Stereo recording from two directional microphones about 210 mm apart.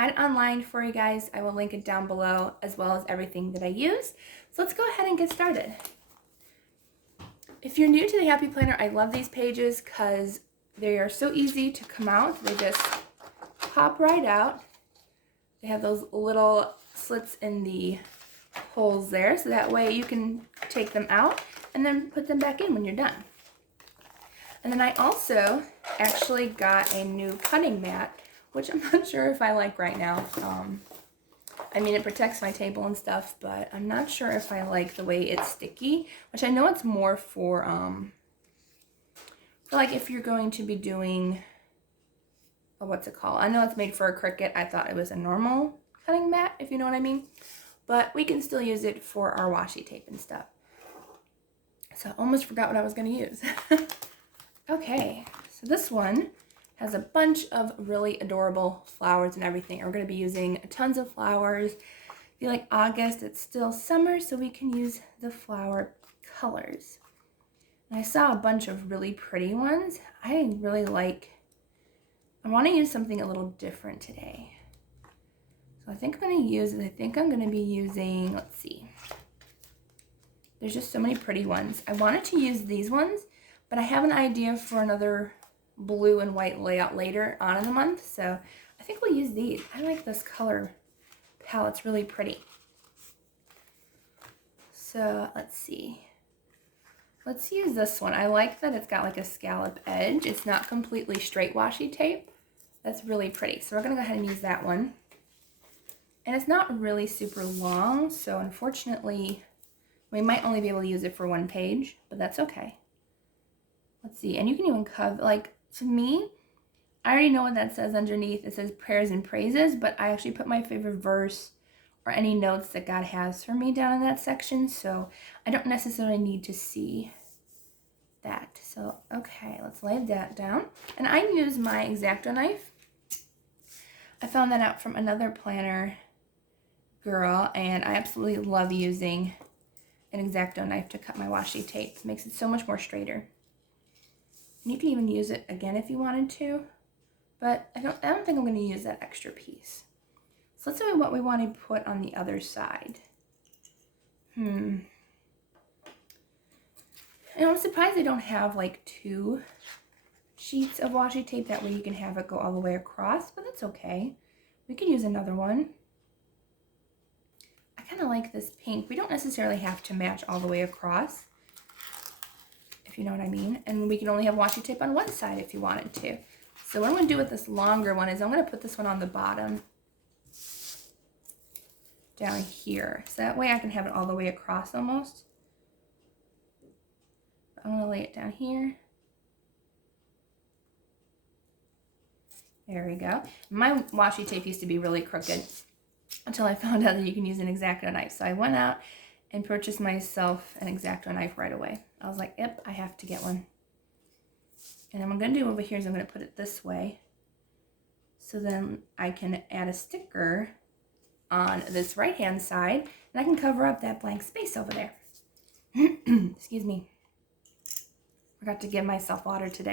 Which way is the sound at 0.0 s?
45° right (ahead or behind).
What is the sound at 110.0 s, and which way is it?
Speech, 45° right (ahead or behind).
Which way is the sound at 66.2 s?
45° right (ahead or behind).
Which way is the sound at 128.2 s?
50° right (ahead or behind).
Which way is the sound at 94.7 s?
45° right (ahead or behind).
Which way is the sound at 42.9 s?
45° right (ahead or behind).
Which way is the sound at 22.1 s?
40° right (ahead or behind).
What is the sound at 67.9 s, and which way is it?
A woman's voice, 50° right (ahead or behind).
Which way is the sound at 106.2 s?
50° right (ahead or behind).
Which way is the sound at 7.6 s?
55° right (ahead or behind).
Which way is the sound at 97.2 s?
45° right (ahead or behind).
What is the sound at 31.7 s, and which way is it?
Speech, 55° right (ahead or behind).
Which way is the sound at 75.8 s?
45° right (ahead or behind).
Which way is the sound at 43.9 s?
45° right (ahead or behind).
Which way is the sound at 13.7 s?
45° right (ahead or behind).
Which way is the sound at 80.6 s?
45° right (ahead or behind).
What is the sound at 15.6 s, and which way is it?
Speech, 45° right (ahead or behind).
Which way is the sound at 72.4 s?
50° right (ahead or behind).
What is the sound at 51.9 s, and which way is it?
Speech, 45° right (ahead or behind).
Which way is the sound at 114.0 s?
45° right (ahead or behind).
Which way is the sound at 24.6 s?
45° right (ahead or behind).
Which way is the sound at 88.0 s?
45° right (ahead or behind).